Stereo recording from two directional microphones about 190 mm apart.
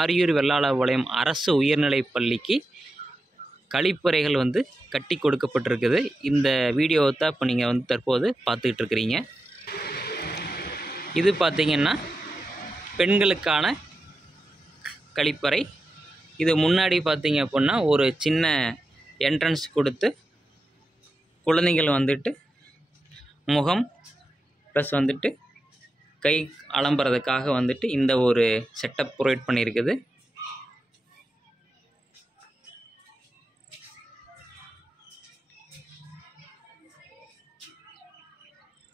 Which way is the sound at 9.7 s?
55° left (ahead or behind).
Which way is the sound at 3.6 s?
Centre (ahead or behind).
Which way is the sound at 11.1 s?
Centre (ahead or behind).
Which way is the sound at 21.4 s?
5° left (ahead or behind).